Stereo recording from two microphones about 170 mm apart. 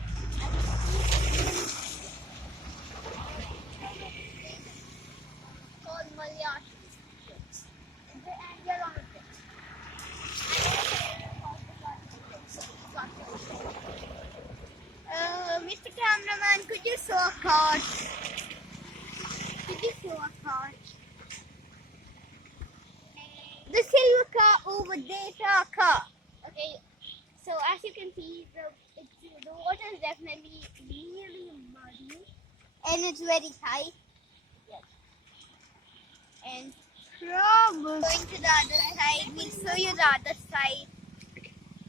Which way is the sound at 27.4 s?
40° right (ahead or behind).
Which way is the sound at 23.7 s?
45° right (ahead or behind).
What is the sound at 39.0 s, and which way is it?
A woman's voice, centre (ahead or behind).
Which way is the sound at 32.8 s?
20° left (ahead or behind).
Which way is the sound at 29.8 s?
10° right (ahead or behind).